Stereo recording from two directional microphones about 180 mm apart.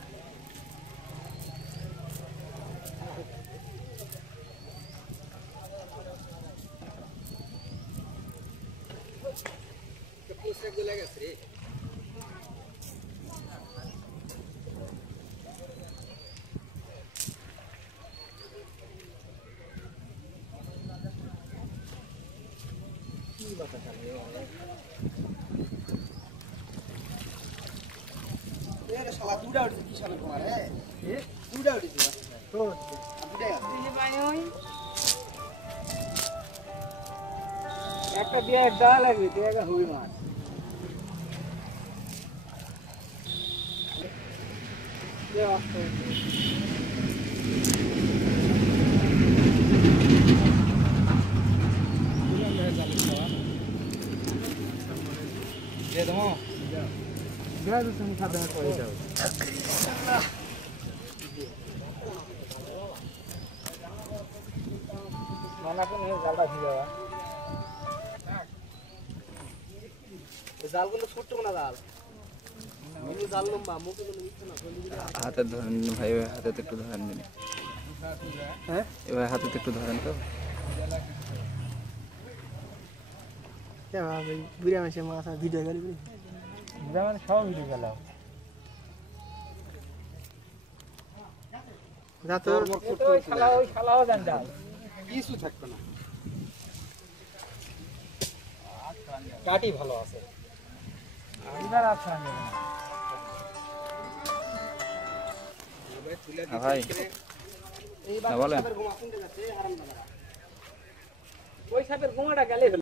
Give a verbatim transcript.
salah duda udah di sana kemarin. Eh, duda udah di sana. Tuh, duda ya. Ini banyak. একটা দিয়ে ডাল লাগবে এটা হুই মাছ ये वास्ते ये दमो ग्लास से खादा कोई जाओ माना को नहीं ज्यादा भिजावा জাল গুলো ছোট না জাল মিনি জাল লম্বা মুখে গুলো নিচ্ছে না হাতে ধরেন ভাই হাতে একটু ধরেন দিন হ্যাঁ এবার হাতে একটু ধরেন তো কে ভাই বুড়া মাসে মাছ ভিডিও গেল বুড়া মানে সব ভিডিও গেল রাত ওই শালা ওই শালাও জান জাল কিছু থাকবে না কাটি ভালো আছে इधर आप खाएंगे भाई ये बात साबर घुमा सुनते जाते हराम लगा कोई साबर घुमाड़ा गले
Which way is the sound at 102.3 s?
10° left (ahead or behind).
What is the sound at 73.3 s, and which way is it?
Speech, 25° left (ahead or behind).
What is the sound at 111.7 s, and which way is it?
Speech, 45° right (ahead or behind).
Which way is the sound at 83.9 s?
10° right (ahead or behind).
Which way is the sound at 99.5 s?
35° left (ahead or behind).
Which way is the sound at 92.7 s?
35° right (ahead or behind).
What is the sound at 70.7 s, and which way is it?
Speech, 35° left (ahead or behind).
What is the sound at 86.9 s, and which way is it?
Speech, 45° right (ahead or behind).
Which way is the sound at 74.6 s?
10° left (ahead or behind).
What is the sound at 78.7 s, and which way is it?
Speech, 15° right (ahead or behind).